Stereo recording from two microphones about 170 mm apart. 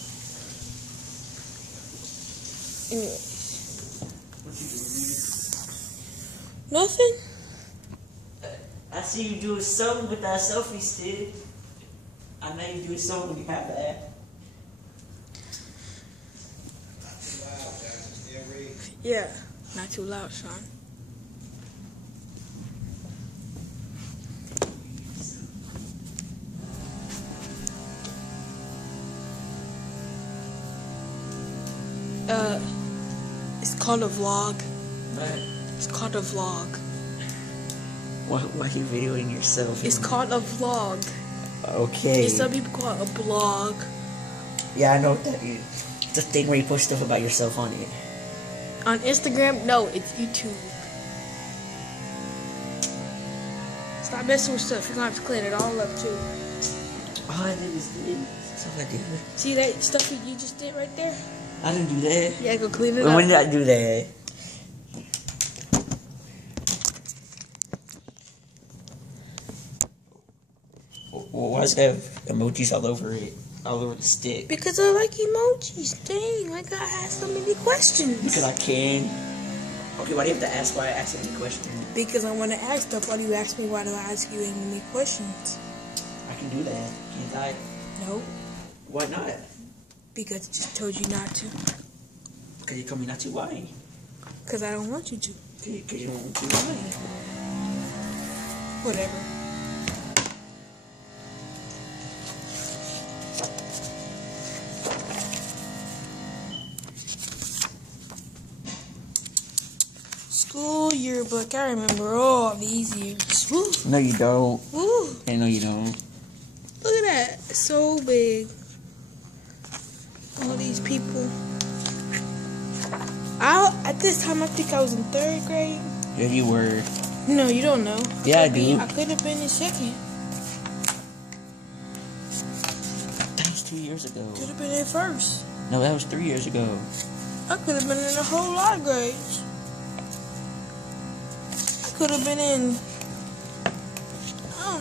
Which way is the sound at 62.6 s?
20° left (ahead or behind).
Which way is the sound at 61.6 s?
35° left (ahead or behind).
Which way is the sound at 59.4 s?
35° left (ahead or behind).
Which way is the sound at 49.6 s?
Centre (ahead or behind).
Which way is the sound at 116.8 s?
50° left (ahead or behind).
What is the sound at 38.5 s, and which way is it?
Speech, 20° left (ahead or behind).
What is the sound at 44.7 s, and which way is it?
Speech, 50° right (ahead or behind).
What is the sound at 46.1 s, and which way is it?
Speech, 55° right (ahead or behind).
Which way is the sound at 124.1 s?
10° right (ahead or behind).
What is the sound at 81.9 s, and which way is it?
Speech, 15° right (ahead or behind).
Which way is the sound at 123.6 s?
15° right (ahead or behind).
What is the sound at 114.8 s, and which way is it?
Speech, centre (ahead or behind).